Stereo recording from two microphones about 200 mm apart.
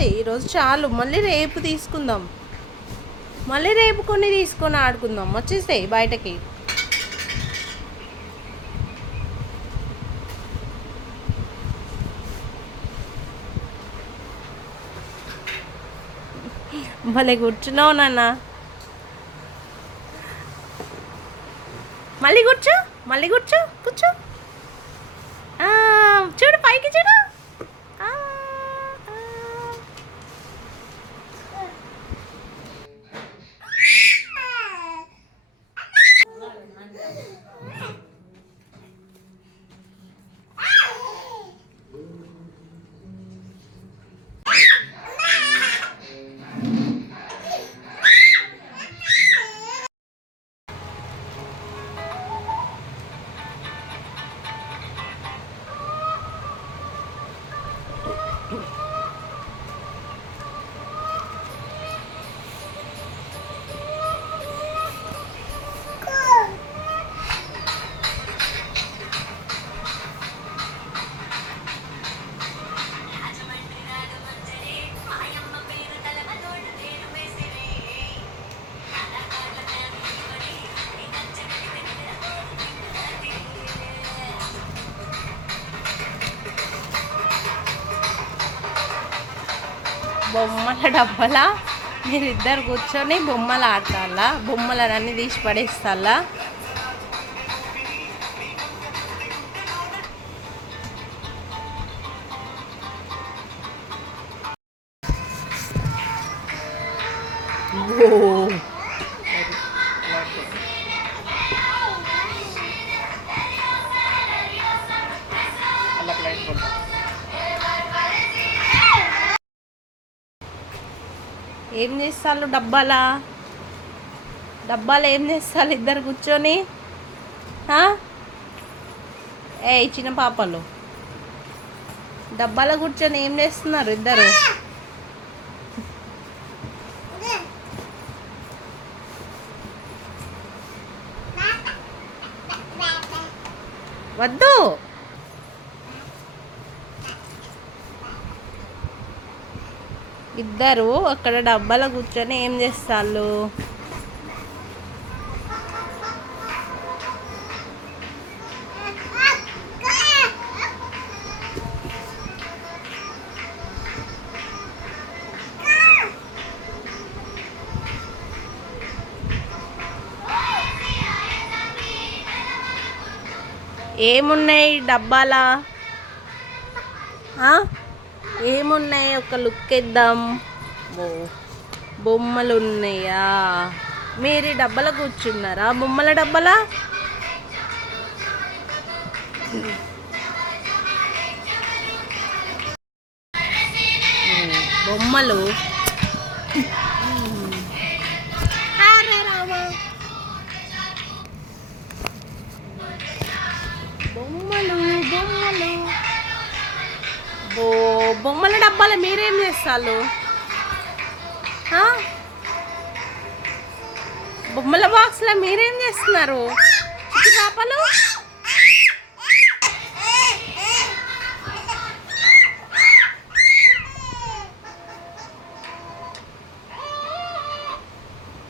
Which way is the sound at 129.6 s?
15° right (ahead or behind).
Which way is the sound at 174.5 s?
5° right (ahead or behind).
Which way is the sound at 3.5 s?
5° left (ahead or behind).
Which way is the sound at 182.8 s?
5° right (ahead or behind).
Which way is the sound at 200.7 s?
90° right.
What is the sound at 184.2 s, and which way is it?
Speech, 10° right (ahead or behind).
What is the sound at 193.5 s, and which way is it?
Music, 55° right (ahead or behind).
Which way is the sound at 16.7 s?
10° right (ahead or behind).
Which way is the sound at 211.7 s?
5° right (ahead or behind).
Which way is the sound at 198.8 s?
15° right (ahead or behind).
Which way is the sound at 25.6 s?
10° right (ahead or behind).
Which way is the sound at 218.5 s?
Centre (ahead or behind).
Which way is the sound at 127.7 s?
10° right (ahead or behind).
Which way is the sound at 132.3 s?
15° right (ahead or behind).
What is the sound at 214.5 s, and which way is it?
A woman's voice, centre (ahead or behind).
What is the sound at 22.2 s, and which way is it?
Speech, 10° right (ahead or behind).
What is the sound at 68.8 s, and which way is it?
Music, 20° right (ahead or behind).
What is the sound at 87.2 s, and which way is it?
Music, 45° right (ahead or behind).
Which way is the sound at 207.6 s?
15° right (ahead or behind).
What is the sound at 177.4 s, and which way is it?
A woman's voice, 15° left (ahead or behind).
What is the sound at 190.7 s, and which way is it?
Music, 40° right (ahead or behind).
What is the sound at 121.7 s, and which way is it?
A woman's voice, 15° right (ahead or behind).